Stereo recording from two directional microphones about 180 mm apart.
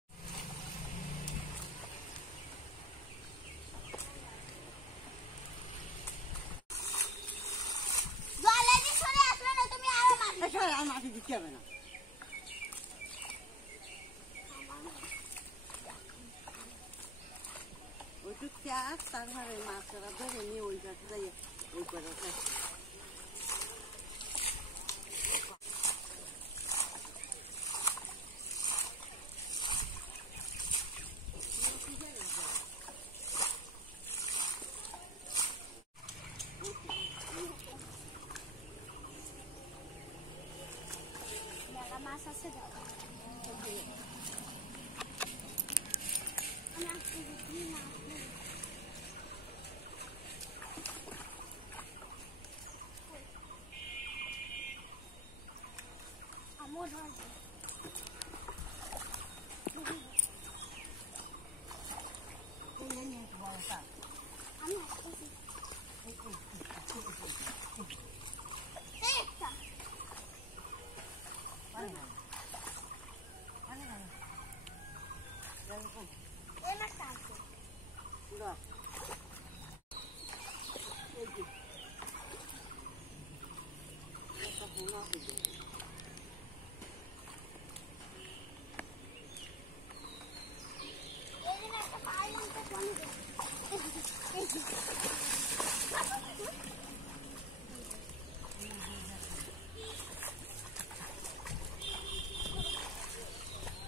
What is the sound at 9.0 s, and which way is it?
Children playing, centre (ahead or behind).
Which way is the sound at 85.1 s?
25° left (ahead or behind).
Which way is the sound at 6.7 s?
15° left (ahead or behind).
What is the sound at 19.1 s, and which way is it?
Speech, 10° left (ahead or behind).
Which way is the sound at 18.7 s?
5° left (ahead or behind).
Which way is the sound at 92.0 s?
20° left (ahead or behind).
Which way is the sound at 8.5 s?
Centre (ahead or behind).